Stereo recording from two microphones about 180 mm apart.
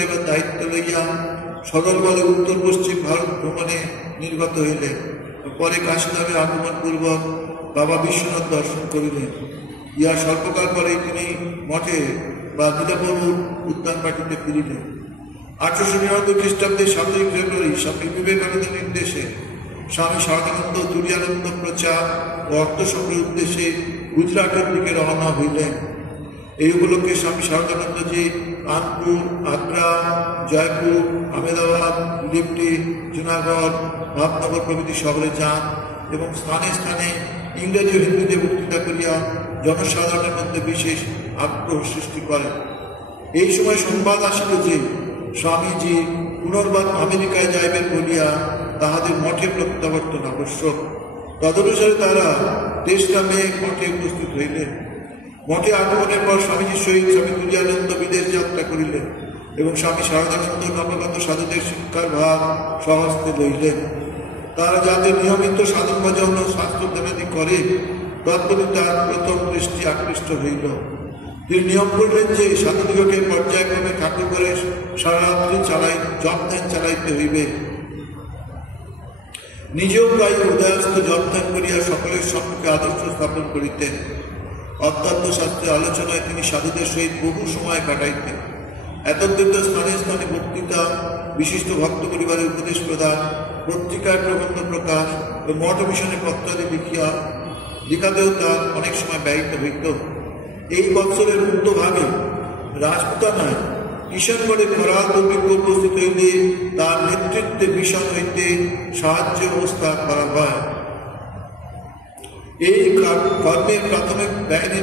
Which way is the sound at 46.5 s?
45° left (ahead or behind).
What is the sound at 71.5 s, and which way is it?
A man's voice, 45° left (ahead or behind).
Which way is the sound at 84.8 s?
45° left (ahead or behind).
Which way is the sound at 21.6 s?
45° left (ahead or behind).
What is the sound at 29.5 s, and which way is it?
A man's voice, 45° left (ahead or behind).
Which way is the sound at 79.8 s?
45° left (ahead or behind).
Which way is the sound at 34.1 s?
45° left (ahead or behind).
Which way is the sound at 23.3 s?
45° left (ahead or behind).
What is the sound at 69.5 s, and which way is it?
A man's voice, 45° left (ahead or behind).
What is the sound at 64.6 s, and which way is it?
A man's voice, 45° left (ahead or behind).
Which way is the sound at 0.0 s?
45° left (ahead or behind).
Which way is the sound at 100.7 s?
45° left (ahead or behind).